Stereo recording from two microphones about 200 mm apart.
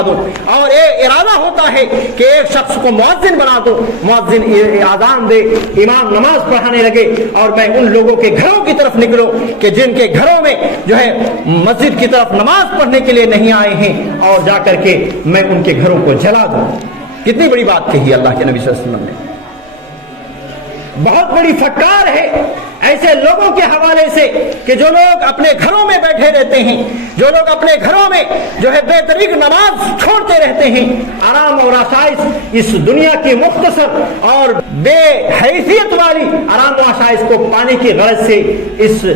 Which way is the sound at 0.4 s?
60° right (ahead or behind).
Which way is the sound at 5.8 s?
50° right (ahead or behind).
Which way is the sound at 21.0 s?
45° right (ahead or behind).